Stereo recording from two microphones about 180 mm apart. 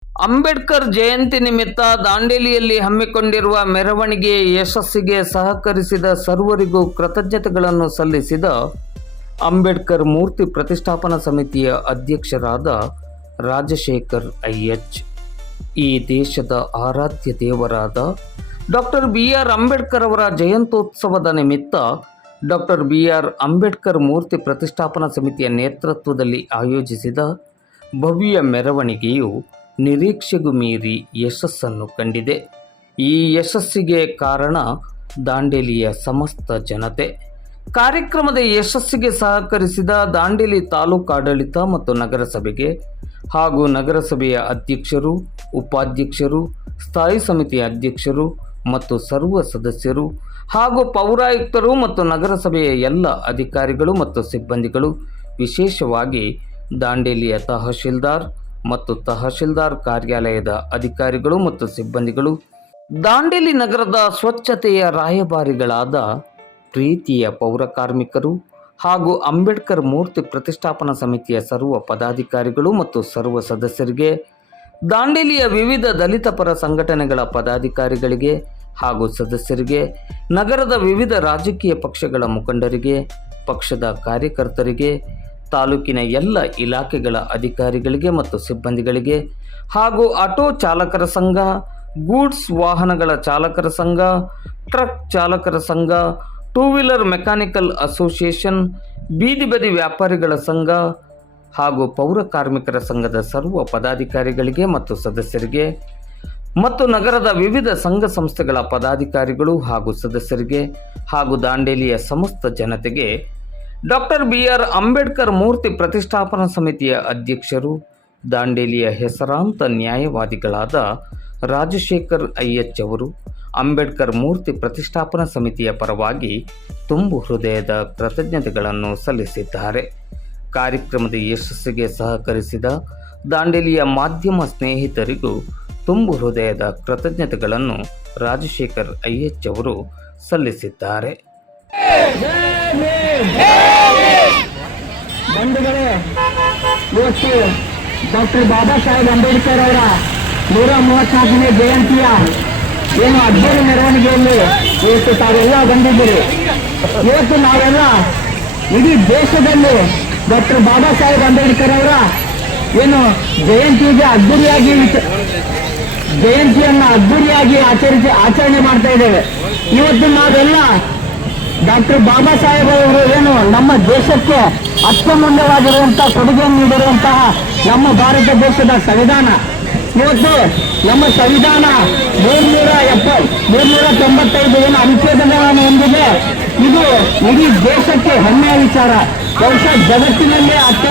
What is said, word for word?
ಅಂಬೇಡ್ಕರ್ ಜಯಂತಿ ನಿಮಿತ್ತ ದಾಂಡೇಲಿಯಲ್ಲಿ ಹಮ್ಮಿಕೊಂಡಿರುವ ಮೆರವಣಿಗೆ ಯಶಸ್ಸಿಗೆ ಸಹಕರಿಸಿದ ಸರ್ವರಿಗೂ ಕೃತಜ್ಞತೆಗಳನ್ನು ಸಲ್ಲಿಸಿದ ಅಂಬೇಡ್ಕರ್ ಮೂರ್ತಿ ಪ್ರತಿಷ್ಠಾಪನಾ ಸಮಿತಿಯ ಅಧ್ಯಕ್ಷರಾದ ರಾಜಶೇಖರ್ ಐಎಚ್. ಈ ದೇಶದ ಆರಾಧ್ಯ ದೇವರಾದ ಡಾಕ್ಟರ್ ಬಿ ಆರ್ ಅಂಬೇಡ್ಕರ್ ಅವರ ಜಯಂತ್ಯೋತ್ಸವದ ನಿಮಿತ್ತ ಡಾಕ್ಟರ್ ಬಿ ಆರ್ ಅಂಬೇಡ್ಕರ್ ಮೂರ್ತಿ ಪ್ರತಿಷ್ಠಾಪನಾ ಸಮಿತಿಯ ನೇತೃತ್ವದಲ್ಲಿ ಆಯೋಜಿಸಿದ ಭವ್ಯ ಮೆರವಣಿಗೆಯು ನಿರೀಕ್ಷೆಗೂ ಮೀರಿ ಯಶಸ್ಸನ್ನು ಕಂಡಿದೆ. ಈ ಯಶಸ್ಸಿಗೆ ಕಾರಣ ದಾಂಡೇಲಿಯ ಸಮಸ್ತ ಜನತೆ. ಕಾರ್ಯಕ್ರಮದ ಯಶಸ್ಸಿಗೆ ಸಹಕರಿಸಿದ ದಾಂಡೇಲಿ ತಾಲೂಕಾಡಳಿತ ಮತ್ತು ನಗರಸಭೆಗೆ ಹಾಗೂ ನಗರಸಭೆಯ ಅಧ್ಯಕ್ಷರು, ಉಪಾಧ್ಯಕ್ಷರು, ಸ್ಥಾಯಿ ಸಮಿತಿಯ ಅಧ್ಯಕ್ಷರು ಮತ್ತು ಸರ್ವ ಸದಸ್ಯರು ಹಾಗೂ ಪೌರಾಯುಕ್ತರು ಮತ್ತು ನಗರಸಭೆಯ ಎಲ್ಲ ಅಧಿಕಾರಿಗಳು ಮತ್ತು ಸಿಬ್ಬಂದಿಗಳು, ವಿಶೇಷವಾಗಿ ದಾಂಡೇಲಿಯ ತಹಶೀಲ್ದಾರ್ ಮತ್ತು ತಹಶೀಲ್ದಾರ್ ಕಾರ್ಯಾಲಯದ ಅಧಿಕಾರಿಗಳು ಮತ್ತು ಸಿಬ್ಬಂದಿಗಳು, ದಾಂಡೇಲಿ ನಗರದ ಸ್ವಚ್ಛತೆಯ ರಾಯಭಾರಿಗಳಾದ ಪ್ರೀತಿಯ ಪೌರ ಕಾರ್ಮಿಕರು ಹಾಗೂ ಅಂಬೇಡ್ಕರ್ ಮೂರ್ತಿ ಪ್ರತಿಷ್ಠಾಪನಾ ಸಮಿತಿಯ ಸರ್ವ ಪದಾಧಿಕಾರಿಗಳು ಮತ್ತು ಸರ್ವ ಸದಸ್ಯರಿಗೆ, ದಾಂಡೇಲಿಯ ವಿವಿಧ ದಲಿತ ಪರ ಸಂಘಟನೆಗಳ ಪದಾಧಿಕಾರಿಗಳಿಗೆ ಹಾಗೂ ಸದಸ್ಯರಿಗೆ, ನಗರದ ವಿವಿಧ ರಾಜಕೀಯ ಪಕ್ಷಗಳ ಮುಖಂಡರಿಗೆ, ಪಕ್ಷದ ಕಾರ್ಯಕರ್ತರಿಗೆ, ತಾಲೂಕಿನ ಎಲ್ಲ ಇಲಾಖೆಗಳ ಅಧಿಕಾರಿಗಳಿಗೆ ಮತ್ತು ಸಿಬ್ಬಂದಿಗಳಿಗೆ ಹಾಗೂ ಆಟೋ ಚಾಲಕರ ಸಂಘ, ಗೂಡ್ಸ್ ವಾಹನಗಳ ಚಾಲಕರ ಸಂಘ, ಟ್ರಕ್ ಚಾಲಕರ ಸಂಘ, ಟೂ ವೀಲರ್ ಮೆಕ್ಯಾನಿಕಲ್ ಅಸೋಸಿಯೇಷನ್, ಬೀದಿ ಬದಿ ವ್ಯಾಪಾರಿಗಳ ಸಂಘ ಹಾಗೂ ಪೌರ ಕಾರ್ಮಿಕರ ಸಂಘದ ಸರ್ವ ಪದಾಧಿಕಾರಿಗಳಿಗೆ ಮತ್ತು ಸದಸ್ಯರಿಗೆ ಮತ್ತು ನಗರದ ವಿವಿಧ ಸಂಘ ಸಂಸ್ಥೆಗಳ ಪದಾಧಿಕಾರಿಗಳು ಹಾಗೂ ಸದಸ್ಯರಿಗೆ ಹಾಗೂ ದಾಂಡೇಲಿಯ ಸಮಸ್ತ ಜನತೆಗೆ ಡಾಕ್ಟರ್ ಬಿ ಆರ್ ಅಂಬೇಡ್ಕರ್ ಮೂರ್ತಿ ಪ್ರತಿಷ್ಠಾಪನಾ ಸಮಿತಿಯ ಅಧ್ಯಕ್ಷರು, ದಾಂಡೇಲಿಯ ಹೆಸರಾಂತ ನ್ಯಾಯವಾದಿಗಳಾದ ರಾಜಶೇಖರ್ ಐಎಚ್ ಅವರು ಅಂಬೇಡ್ಕರ್ ಮೂರ್ತಿ ಪ್ರತಿಷ್ಠಾಪನಾ ಸಮಿತಿಯ ಪರವಾಗಿ ತುಂಬು ಹೃದಯದ ಕೃತಜ್ಞತೆಗಳನ್ನು ಸಲ್ಲಿಸಿದ್ದಾರೆ. ಕಾರ್ಯಕ್ರಮದ ಯಶಸ್ಸಿಗೆ ಸಹಕರಿಸಿದ ದಾಂಡೇಲಿಯ ಮಾಧ್ಯಮ ಸ್ನೇಹಿತರಿಗೂ ತುಂಬು ಹೃದಯದ ಕೃತಜ್ಞತೆಗಳನ್ನು ರಾಜಶೇಖರ್ ಐಎಚ್ ಅವರು ಸಲ್ಲಿಸಿದ್ದಾರೆ. ಬಂಧುಗಳೇ, ಇವತ್ತು ಡಾಕ್ಟರ್ ಬಾಬಾ ಸಾಹೇಬ್ ಅಂಬೇಡ್ಕರ್ ಅವರ ನೂರ ಮೂವತ್ನಾಲ್ಕನೇ ಜಯಂತಿಯ ಏನು ಅದ್ದೂರಿ ಮೆರವಣಿಗೆಯಲ್ಲಿ ಇವತ್ತು ತಾವೆಲ್ಲ ಬಂದಿದ್ದೀರಿ. ಇವತ್ತು ನಾವೆಲ್ಲ ಇಡೀ ದೇಶದಲ್ಲಿ ಡಾಕ್ಟರ್ ಬಾಬಾ ಸಾಹೇಬ್ ಅಂಬೇಡ್ಕರ್ ಅವರ ಏನು ಜಯಂತಿಗೆ ಅದ್ದೂರಿಯಾಗಿ ಜಯಂತಿಯನ್ನ ಅದ್ದೂರಿಯಾಗಿ ಆಚರಿಸಿ ಆಚರಣೆ ಮಾಡ್ತಾ ಇದ್ದೇವೆ. ಇವತ್ತು ನಾವೆಲ್ಲ ಡಾಕ್ಟರ್ ಬಾಬಾ ಸಾಹೇಬ್ ಅವರು ಏನು ನಮ್ಮ ದೇಶಕ್ಕೆ ಅತ್ಯಮೂಲ್ಯವಾಗಿರುವಂತಹ ಕೊಡುಗೆಯನ್ನು ನೀಡಿರುವಂತಹ ನಮ್ಮ ಭಾರತ ದೇಶದ ಸಂವಿಧಾನ, ಇವತ್ತು ನಮ್ಮ ಸಂವಿಧಾನ ಮೂರ್ನೂರ ಎಪ್ಪ ಮೂರ್ನೂರ ತೊಂಬತ್ತೈದು ಏನು ಅನುಚ್ಛೇದಗಳನ್ನು ಹೊಂದಿದೆ. ಇದು ಇಡೀ ದೇಶಕ್ಕೆ ಹೆಮ್ಮೆಯ ವಿಚಾರ. ಬಹುಶಃ ಜಗತ್ತಿನಲ್ಲೇ ಅತ್ಯ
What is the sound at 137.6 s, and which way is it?
Speech, centre (ahead or behind).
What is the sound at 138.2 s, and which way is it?
Speech, 15° left (ahead or behind).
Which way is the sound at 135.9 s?
Centre (ahead or behind).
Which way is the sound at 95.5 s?
20° left (ahead or behind).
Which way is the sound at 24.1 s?
25° left (ahead or behind).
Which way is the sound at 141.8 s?
50° left (ahead or behind).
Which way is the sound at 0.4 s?
40° left (ahead or behind).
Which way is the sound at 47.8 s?
25° left (ahead or behind).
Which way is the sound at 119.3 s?
15° left (ahead or behind).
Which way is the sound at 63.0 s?
40° left (ahead or behind).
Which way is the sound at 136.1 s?
15° left (ahead or behind).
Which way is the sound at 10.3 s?
30° left (ahead or behind).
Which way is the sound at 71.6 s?
25° left (ahead or behind).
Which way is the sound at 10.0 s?
15° left (ahead or behind).